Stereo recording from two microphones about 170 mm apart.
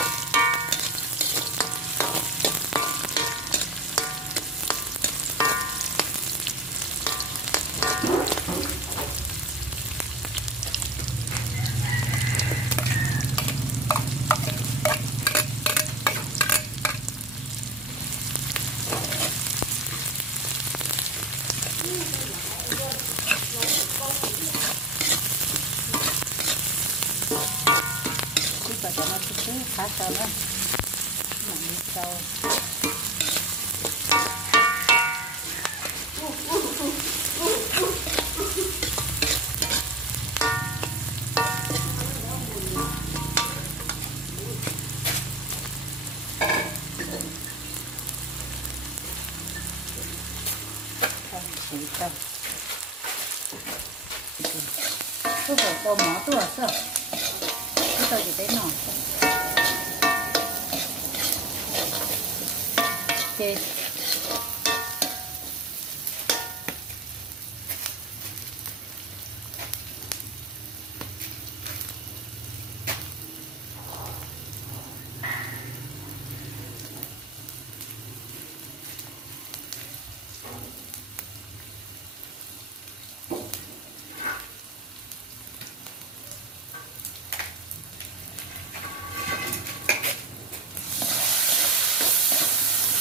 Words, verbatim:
จะมาซื้อพักก่อนนะหนังเจ้าสีเจ้าตัวตัวหมอตัวเสื้อตัวอยู่ได้หน่อยโอเค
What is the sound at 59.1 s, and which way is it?
Music, centre (ahead or behind).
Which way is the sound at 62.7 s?
Centre (ahead or behind).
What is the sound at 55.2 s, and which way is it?
Stir, centre (ahead or behind).